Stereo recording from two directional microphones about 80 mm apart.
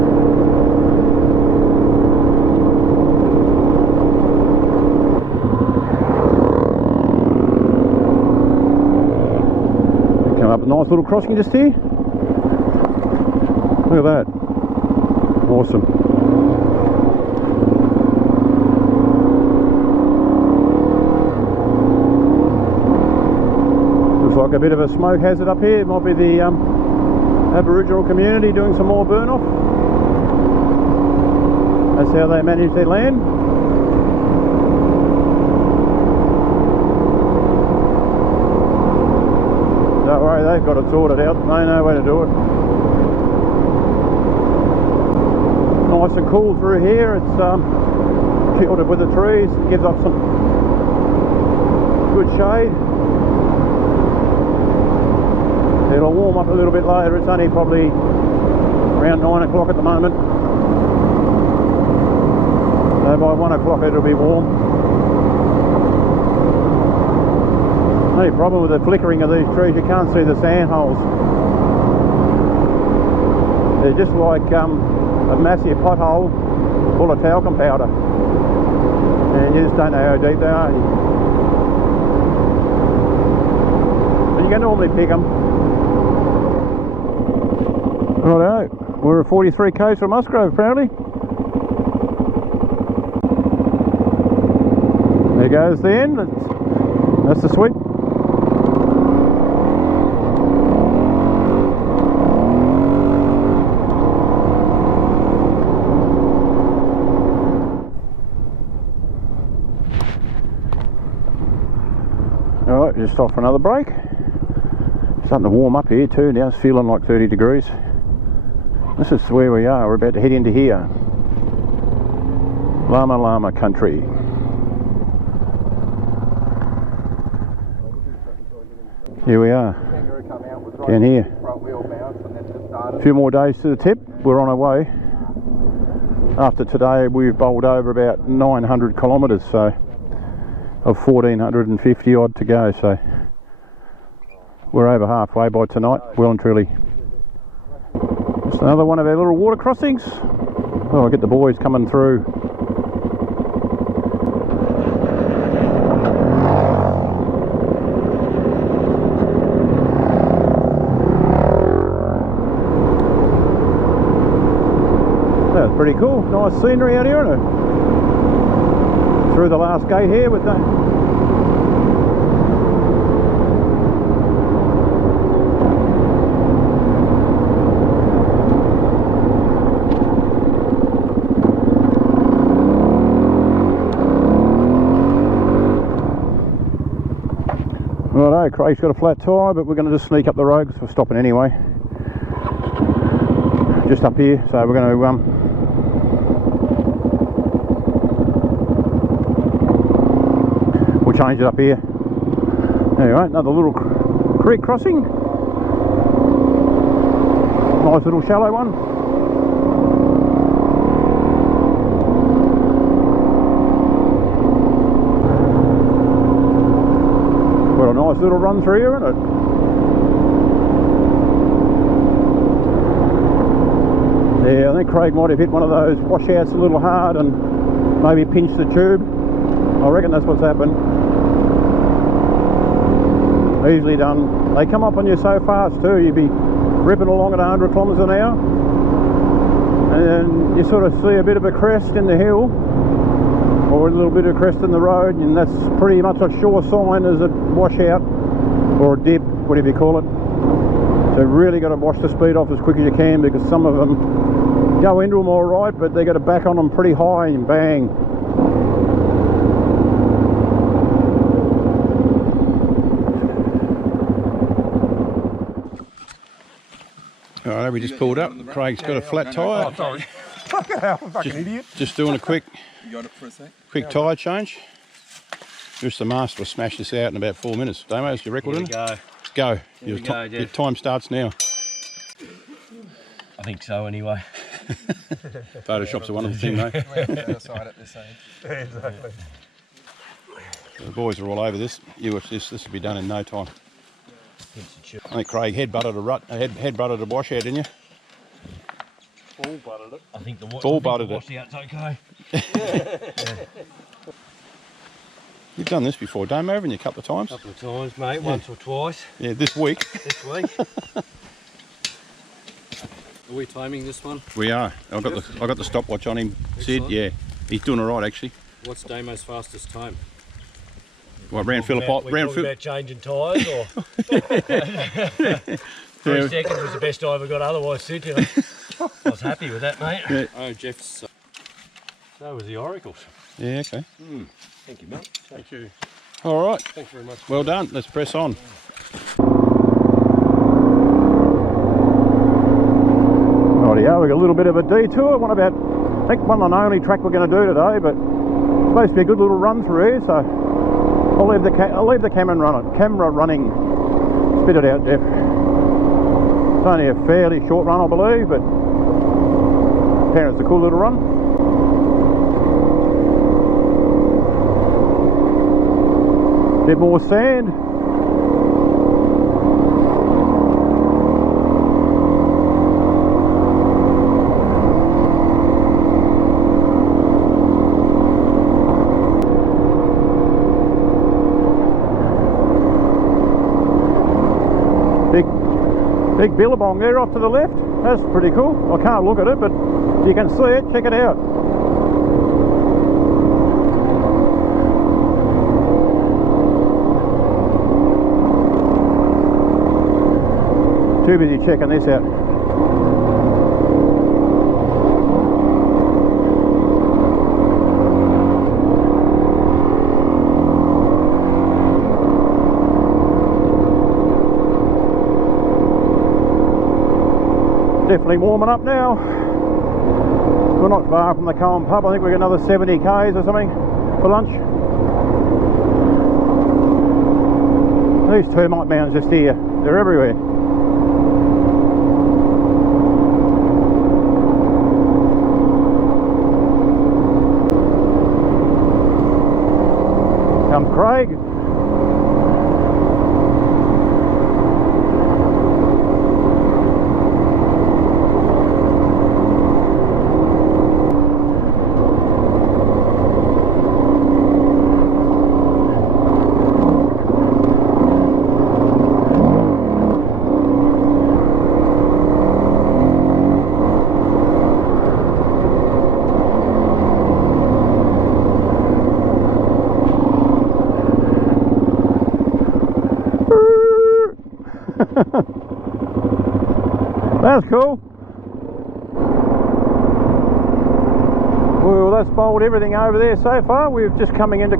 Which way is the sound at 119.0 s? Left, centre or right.
Left.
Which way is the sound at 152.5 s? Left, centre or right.
Right.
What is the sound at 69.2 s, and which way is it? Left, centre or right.
Speech, left.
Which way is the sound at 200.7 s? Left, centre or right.
Left.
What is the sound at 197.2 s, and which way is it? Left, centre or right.
Vehicle, right.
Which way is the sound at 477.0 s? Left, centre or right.
Right.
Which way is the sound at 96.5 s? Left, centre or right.
Right.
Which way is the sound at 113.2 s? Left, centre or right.
Left.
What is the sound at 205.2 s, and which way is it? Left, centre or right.
Vehicle, right.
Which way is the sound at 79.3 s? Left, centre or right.
Left.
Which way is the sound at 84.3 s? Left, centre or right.
Left.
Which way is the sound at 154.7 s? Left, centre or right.
Left.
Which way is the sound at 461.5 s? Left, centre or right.
Right.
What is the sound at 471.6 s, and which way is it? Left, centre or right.
Vehicle, right.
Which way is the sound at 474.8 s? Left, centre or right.
Left.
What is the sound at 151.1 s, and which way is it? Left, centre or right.
Speech, left.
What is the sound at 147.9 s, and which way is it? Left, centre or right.
Vehicle, right.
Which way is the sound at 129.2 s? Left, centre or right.
Left.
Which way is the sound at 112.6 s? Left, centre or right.
Left.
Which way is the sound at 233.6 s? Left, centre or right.
Left.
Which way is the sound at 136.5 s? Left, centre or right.
Left.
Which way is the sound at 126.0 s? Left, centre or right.
Right.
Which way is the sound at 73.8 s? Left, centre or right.
Left.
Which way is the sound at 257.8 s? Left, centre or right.
Right.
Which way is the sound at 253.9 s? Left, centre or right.
Right.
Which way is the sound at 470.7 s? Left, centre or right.
Right.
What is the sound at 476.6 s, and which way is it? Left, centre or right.
Vehicle, right.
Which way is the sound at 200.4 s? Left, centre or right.
Right.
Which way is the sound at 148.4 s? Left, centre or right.
Left.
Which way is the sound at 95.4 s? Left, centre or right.
Left.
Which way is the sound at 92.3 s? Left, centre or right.
Right.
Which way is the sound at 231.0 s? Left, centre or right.
Right.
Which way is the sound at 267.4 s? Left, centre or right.
Centre.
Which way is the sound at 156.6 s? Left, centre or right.
Right.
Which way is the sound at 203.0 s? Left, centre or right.
Left.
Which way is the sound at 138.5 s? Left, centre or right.
Left.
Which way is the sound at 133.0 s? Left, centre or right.
Left.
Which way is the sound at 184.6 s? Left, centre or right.
Right.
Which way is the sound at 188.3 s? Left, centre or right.
Left.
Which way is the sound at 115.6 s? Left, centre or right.
Left.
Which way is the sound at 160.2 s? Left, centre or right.
Right.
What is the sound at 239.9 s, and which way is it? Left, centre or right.
Speech, left.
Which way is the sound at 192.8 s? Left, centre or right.
Right.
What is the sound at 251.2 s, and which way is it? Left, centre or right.
Speech, left.